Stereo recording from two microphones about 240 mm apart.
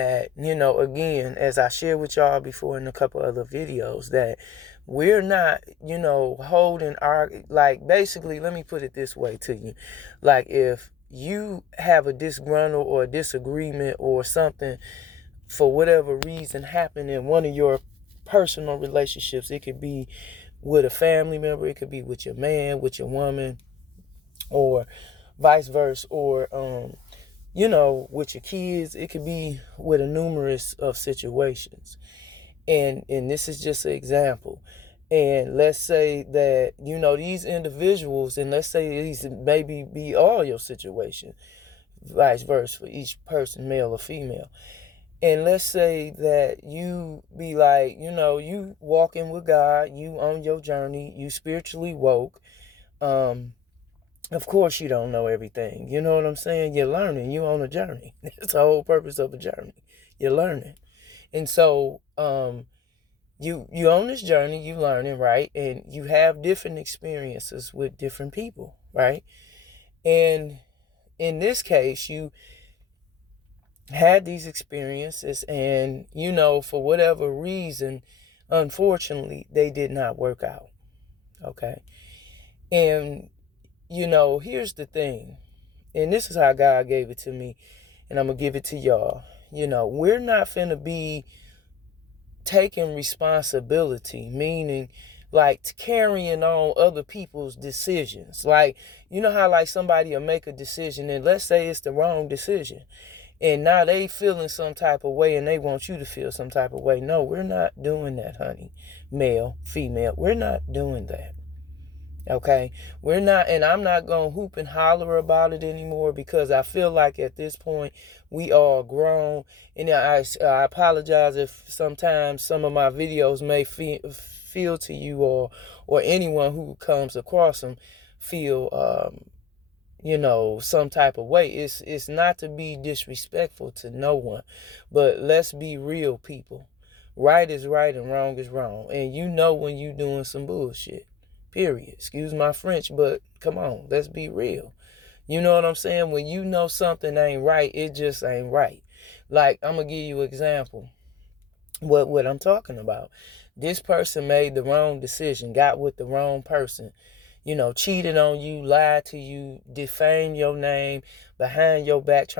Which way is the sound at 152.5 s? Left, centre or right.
Centre.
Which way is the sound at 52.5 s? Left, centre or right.
Centre.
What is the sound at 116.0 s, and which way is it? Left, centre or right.
Speech, centre.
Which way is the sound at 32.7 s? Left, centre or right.
Centre.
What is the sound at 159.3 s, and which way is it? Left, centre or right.
Speech, centre.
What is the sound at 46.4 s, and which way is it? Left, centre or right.
Speech, centre.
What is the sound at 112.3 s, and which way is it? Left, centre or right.
Speech, centre.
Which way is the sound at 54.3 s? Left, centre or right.
Centre.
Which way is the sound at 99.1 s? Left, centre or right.
Centre.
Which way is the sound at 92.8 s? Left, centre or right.
Centre.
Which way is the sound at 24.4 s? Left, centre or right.
Centre.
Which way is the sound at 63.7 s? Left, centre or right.
Centre.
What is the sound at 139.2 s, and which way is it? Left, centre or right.
Speech, centre.